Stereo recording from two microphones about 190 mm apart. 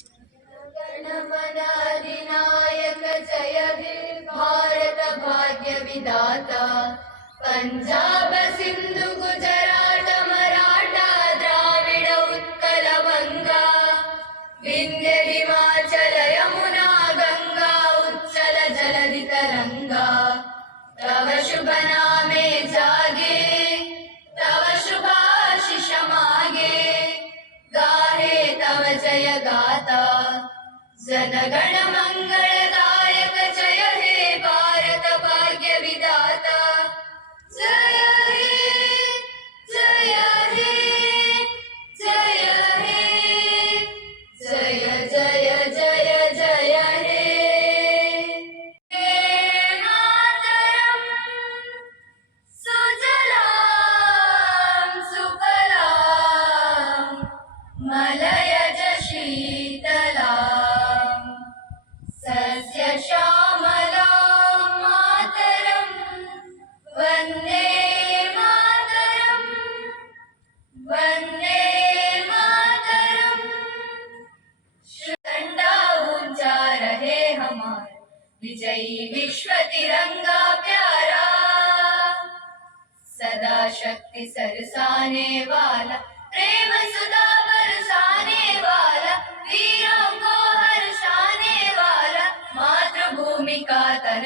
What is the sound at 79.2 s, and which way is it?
Child singing, 65° left (ahead or behind).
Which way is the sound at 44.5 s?
30° left (ahead or behind).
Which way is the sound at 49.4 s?
65° left (ahead or behind).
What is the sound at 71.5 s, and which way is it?
Singing, 65° left (ahead or behind).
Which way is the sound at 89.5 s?
55° left (ahead or behind).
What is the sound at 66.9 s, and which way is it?
Child singing, 60° left (ahead or behind).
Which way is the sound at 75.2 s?
60° left (ahead or behind).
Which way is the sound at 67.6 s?
55° left (ahead or behind).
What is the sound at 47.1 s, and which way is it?
Music, 30° left (ahead or behind).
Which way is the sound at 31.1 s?
60° left (ahead or behind).